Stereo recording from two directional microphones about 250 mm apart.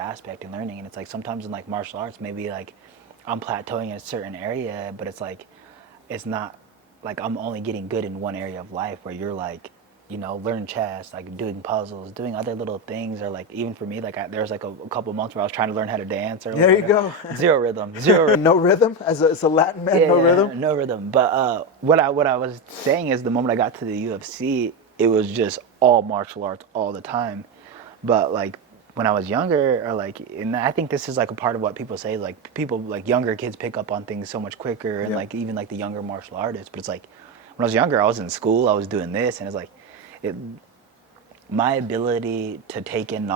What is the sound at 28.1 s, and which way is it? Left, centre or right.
Speech, centre.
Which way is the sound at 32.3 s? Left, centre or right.
Centre.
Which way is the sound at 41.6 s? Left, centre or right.
Centre.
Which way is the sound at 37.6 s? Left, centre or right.
Centre.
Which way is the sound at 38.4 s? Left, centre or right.
Right.